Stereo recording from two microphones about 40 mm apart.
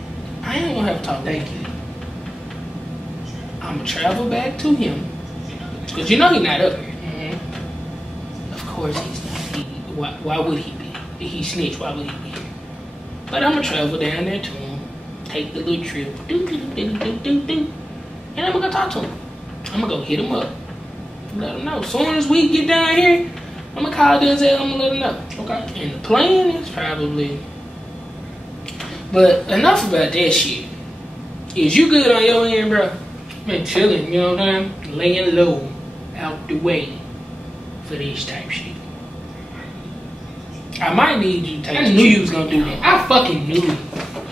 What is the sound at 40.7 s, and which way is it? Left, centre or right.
A woman's voice, centre.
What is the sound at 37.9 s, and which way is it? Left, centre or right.
Speech, centre.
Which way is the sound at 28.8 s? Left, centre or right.
Centre.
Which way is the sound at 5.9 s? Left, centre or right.
Centre.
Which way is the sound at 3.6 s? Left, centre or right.
Centre.